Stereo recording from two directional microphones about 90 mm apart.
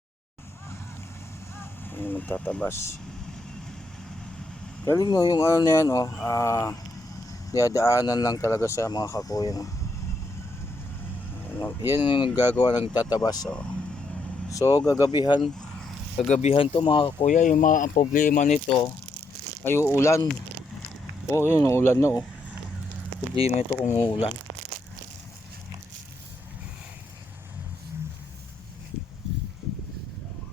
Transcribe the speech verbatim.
Ayan, magtatabas. Galing no, yung ano na yan, oh, ah, diadaanan lang talaga sa mga kakuya, no? Yan yung naggagawa ng tatabas, oh. So gagabihan, gagabihan to mga kakuya. Yung mga problema nito ay uulan. Oh, yun, uulan na, oh. Problema ito kung uulan.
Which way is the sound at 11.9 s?
60° left (ahead or behind).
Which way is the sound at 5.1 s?
35° left (ahead or behind).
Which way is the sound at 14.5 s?
40° left (ahead or behind).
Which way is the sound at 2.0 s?
20° left (ahead or behind).